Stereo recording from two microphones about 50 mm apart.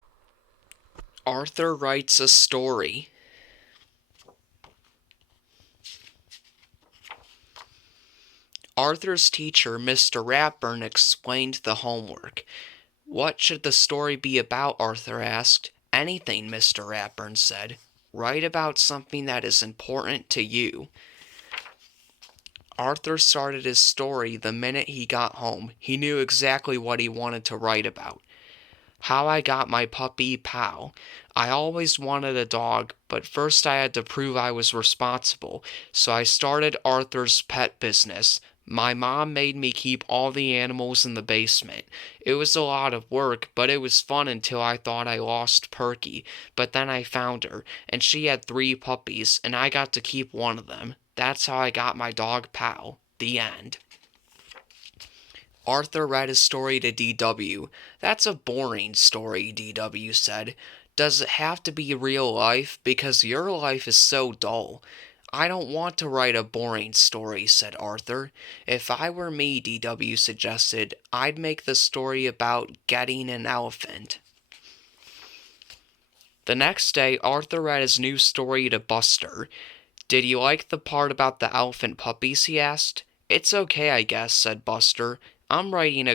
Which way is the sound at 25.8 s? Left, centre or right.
Right.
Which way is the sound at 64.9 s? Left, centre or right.
Right.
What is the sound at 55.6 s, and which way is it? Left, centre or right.
Speech, right.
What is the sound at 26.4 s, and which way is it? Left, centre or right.
Speech, right.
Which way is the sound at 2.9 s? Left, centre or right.
Right.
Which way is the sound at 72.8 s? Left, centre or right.
Right.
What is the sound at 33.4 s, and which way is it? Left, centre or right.
Speech, right.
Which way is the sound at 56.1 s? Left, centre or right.
Right.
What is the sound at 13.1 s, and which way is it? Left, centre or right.
Speech, right.